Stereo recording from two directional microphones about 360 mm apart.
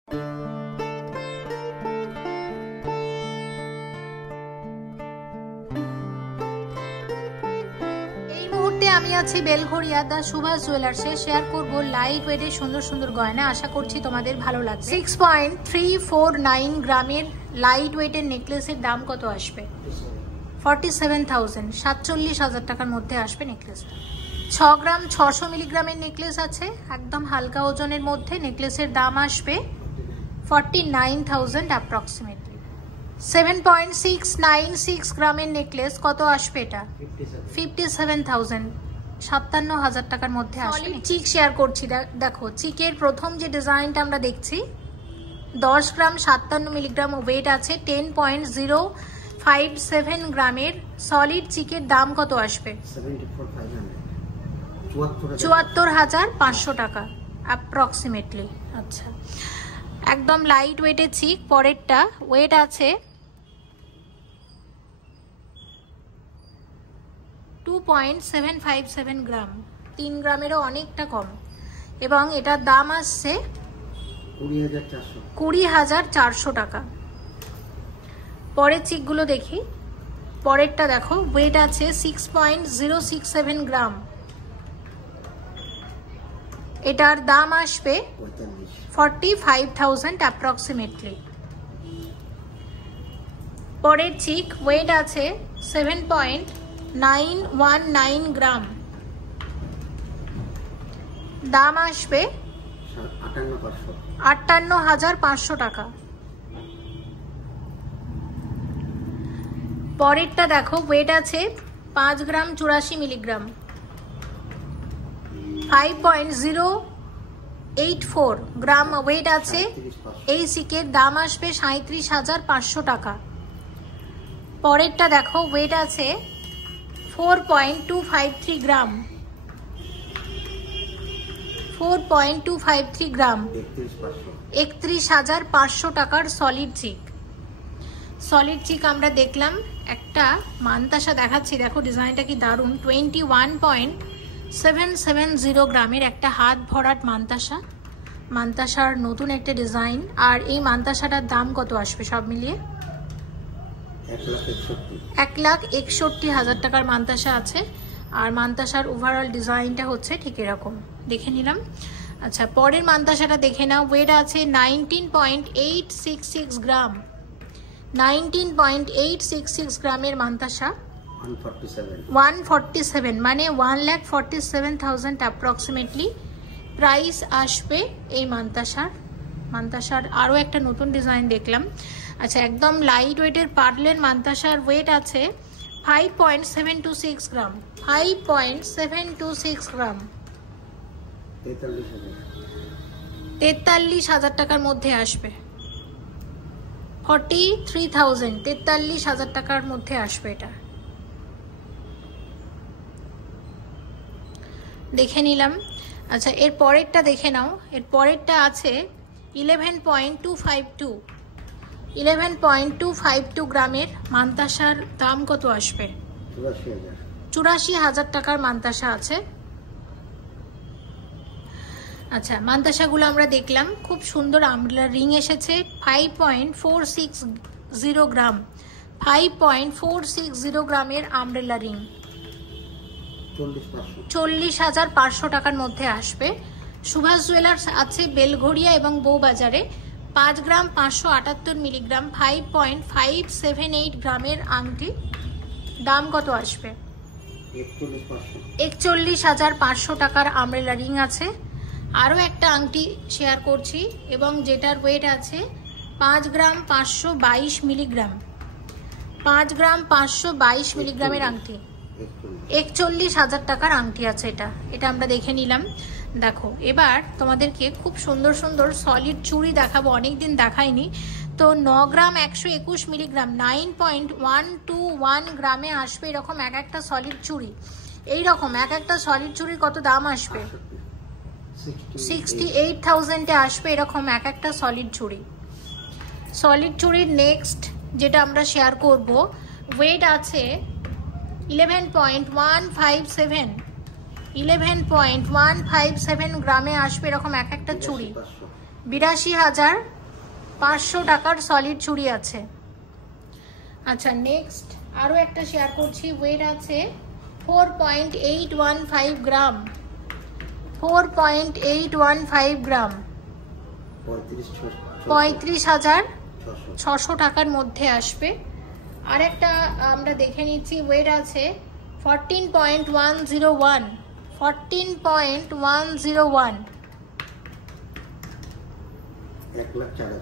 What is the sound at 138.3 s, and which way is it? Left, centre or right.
A woman's voice, centre.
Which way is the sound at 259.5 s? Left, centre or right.
Centre.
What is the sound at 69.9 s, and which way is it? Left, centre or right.
A woman's voice, centre.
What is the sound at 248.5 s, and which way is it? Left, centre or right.
A woman's voice, centre.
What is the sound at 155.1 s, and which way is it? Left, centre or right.
A woman's voice, centre.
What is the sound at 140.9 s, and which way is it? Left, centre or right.
A woman's voice, right.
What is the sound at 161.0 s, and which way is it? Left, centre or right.
A woman's voice, centre.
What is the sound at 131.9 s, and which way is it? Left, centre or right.
A woman's voice, centre.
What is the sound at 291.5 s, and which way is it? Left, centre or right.
A woman's voice, right.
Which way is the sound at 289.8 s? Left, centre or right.
Right.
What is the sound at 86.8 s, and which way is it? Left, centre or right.
A woman's voice, centre.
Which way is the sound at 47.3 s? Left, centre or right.
Centre.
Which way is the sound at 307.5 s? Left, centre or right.
Right.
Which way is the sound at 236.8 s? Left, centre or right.
Right.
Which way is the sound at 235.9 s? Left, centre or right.
Centre.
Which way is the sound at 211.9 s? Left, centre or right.
Centre.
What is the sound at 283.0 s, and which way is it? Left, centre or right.
A woman's voice, centre.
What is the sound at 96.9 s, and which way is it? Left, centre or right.
A woman's voice, centre.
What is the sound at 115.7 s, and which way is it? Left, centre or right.
A woman's voice, centre.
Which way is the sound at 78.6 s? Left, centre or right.
Centre.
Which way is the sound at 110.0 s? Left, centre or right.
Centre.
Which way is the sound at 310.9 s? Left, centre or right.
Centre.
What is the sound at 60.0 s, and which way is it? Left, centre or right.
A woman's voice, right.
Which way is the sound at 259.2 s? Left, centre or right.
Centre.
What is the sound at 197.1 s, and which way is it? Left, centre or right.
A woman's voice, centre.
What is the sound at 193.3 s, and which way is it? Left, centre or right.
A woman's voice, centre.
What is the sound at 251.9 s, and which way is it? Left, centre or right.
A woman's voice, centre.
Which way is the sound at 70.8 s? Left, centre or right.
Centre.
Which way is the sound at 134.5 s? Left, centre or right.
Centre.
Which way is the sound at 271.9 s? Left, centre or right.
Right.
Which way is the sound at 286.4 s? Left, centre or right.
Right.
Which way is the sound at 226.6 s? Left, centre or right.
Right.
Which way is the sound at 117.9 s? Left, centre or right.
Centre.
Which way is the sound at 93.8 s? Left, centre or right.
Centre.